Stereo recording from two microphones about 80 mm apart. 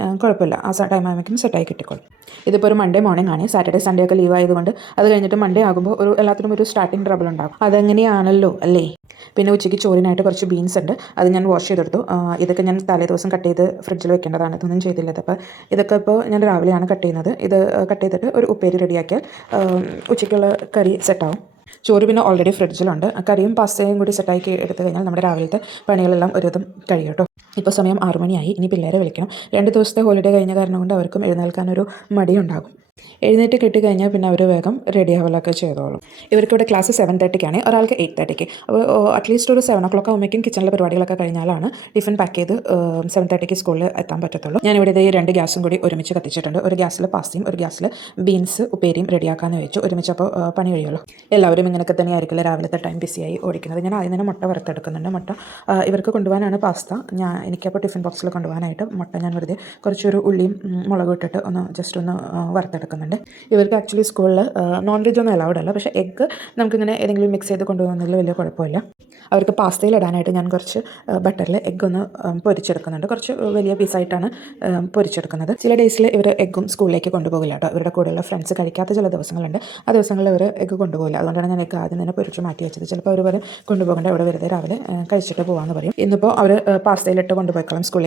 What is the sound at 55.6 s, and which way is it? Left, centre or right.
Speech, right.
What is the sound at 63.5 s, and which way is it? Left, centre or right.
Speech, right.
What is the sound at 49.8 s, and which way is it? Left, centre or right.
Speech, right.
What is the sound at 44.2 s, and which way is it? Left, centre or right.
Speech, right.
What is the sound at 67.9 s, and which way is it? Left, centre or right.
Speech, right.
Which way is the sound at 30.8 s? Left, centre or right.
Right.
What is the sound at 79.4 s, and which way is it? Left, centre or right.
A woman's voice, right.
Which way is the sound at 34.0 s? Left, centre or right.
Right.